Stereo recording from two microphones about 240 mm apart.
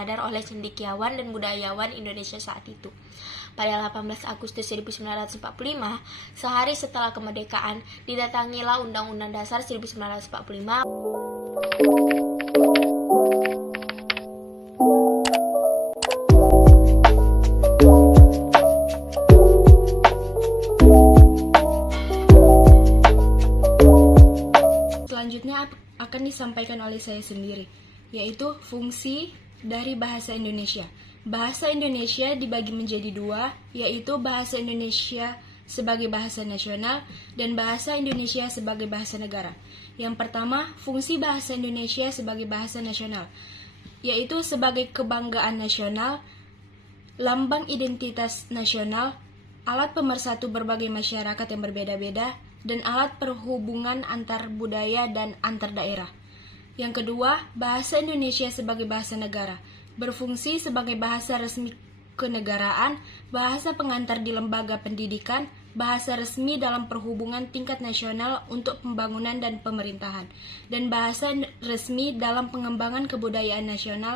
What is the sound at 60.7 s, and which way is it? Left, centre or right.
Speech, right.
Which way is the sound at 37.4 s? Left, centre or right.
Right.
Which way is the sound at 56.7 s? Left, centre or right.
Right.